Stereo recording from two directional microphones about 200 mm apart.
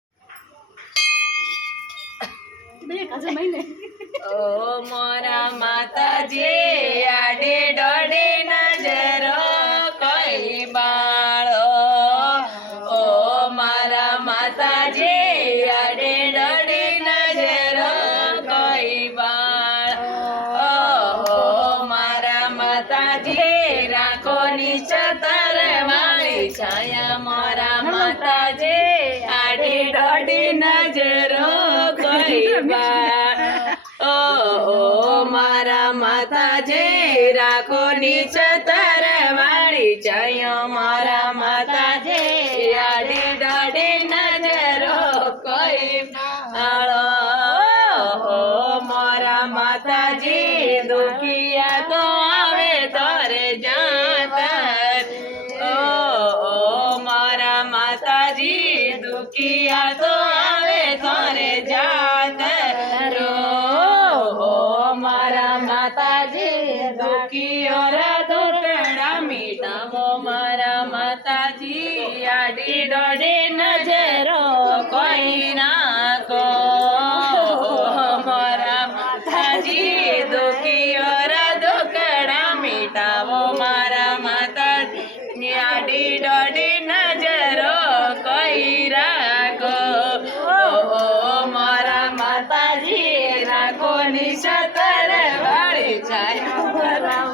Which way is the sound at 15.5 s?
15° left (ahead or behind).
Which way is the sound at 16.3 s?
15° left (ahead or behind).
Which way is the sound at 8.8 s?
20° left (ahead or behind).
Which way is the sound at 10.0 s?
20° left (ahead or behind).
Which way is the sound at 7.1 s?
15° left (ahead or behind).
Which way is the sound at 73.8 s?
30° right (ahead or behind).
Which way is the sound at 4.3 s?
20° left (ahead or behind).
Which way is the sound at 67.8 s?
30° right (ahead or behind).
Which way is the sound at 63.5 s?
25° right (ahead or behind).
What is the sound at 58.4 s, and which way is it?
Female singing, centre (ahead or behind).